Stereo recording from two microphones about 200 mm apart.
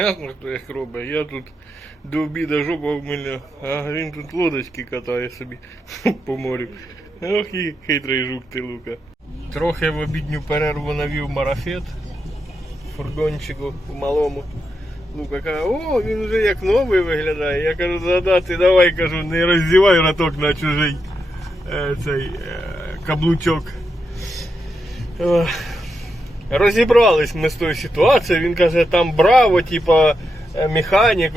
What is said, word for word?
Ясно, що як робить. Я тут до обіду жопа в мене, а він тут лодочки катає собі по морю. Ох і хитрий жук ти, Лука. Трохи в обідню перерву навів марафет фургончику малому. Лука каже, о, він вже як новий виглядає. Я кажу, згадати, давай, кажу, не роздівай раток на чужий е, цей е, каблучок. Е, розібрались ми з тою ситуацією. Він каже, там браво, типа, механік.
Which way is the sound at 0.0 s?
Centre (ahead or behind).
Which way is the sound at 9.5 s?
Centre (ahead or behind).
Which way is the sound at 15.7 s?
Centre (ahead or behind).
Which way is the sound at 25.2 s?
Centre (ahead or behind).